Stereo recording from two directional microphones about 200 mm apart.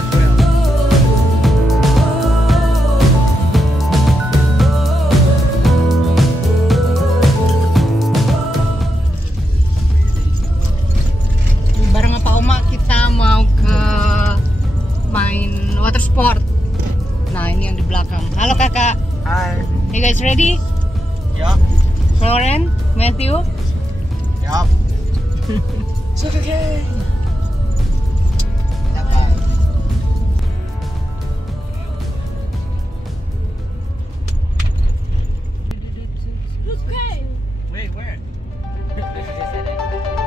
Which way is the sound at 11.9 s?
5° left (ahead or behind).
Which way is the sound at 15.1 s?
5° left (ahead or behind).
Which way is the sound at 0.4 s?
Centre (ahead or behind).